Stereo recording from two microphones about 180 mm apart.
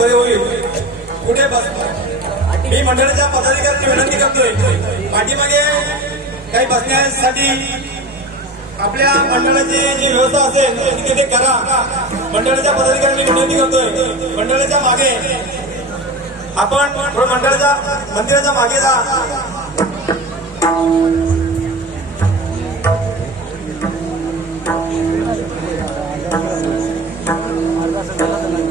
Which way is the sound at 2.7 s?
60° right (ahead or behind).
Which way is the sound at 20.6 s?
20° left (ahead or behind).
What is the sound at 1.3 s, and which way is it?
Speech, 60° right (ahead or behind).